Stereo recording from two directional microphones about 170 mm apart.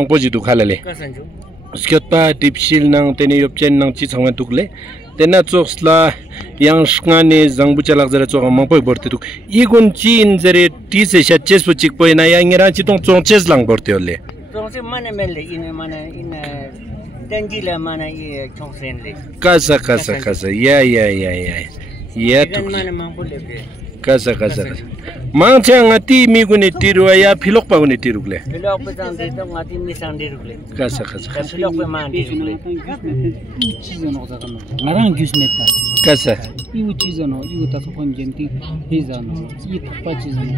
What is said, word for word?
poji du khalale sketpa tipsil nang teni yopchen nang chi changwan tukle tena choksla yang shngane zangbu chalak zara chok mangpoi borte tuk igun chin zare ti se sha ches pu chik poi na ya ngira chi tong chong ches lang borte ole tong se mane mele in mane in denjila mane i chongsen le kasa kasa kasa ya ya ya ya ya tuk mane mangpo le kasa kasa mang cha ngati mi guni tiru ya philok pa guni tirukle philok pa jang de to ngati mi sang dirukle kasa kasa philok pa man dirukle chizano zakano ngarang gisneta kasa iu chizano iu ta so kon jenti hizano i thapa chizano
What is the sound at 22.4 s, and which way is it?
A man's voice, 70° left (ahead or behind).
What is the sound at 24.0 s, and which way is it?
A man's voice, 5° right (ahead or behind).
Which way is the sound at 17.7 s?
45° left (ahead or behind).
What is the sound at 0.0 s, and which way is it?
Speech, 10° right (ahead or behind).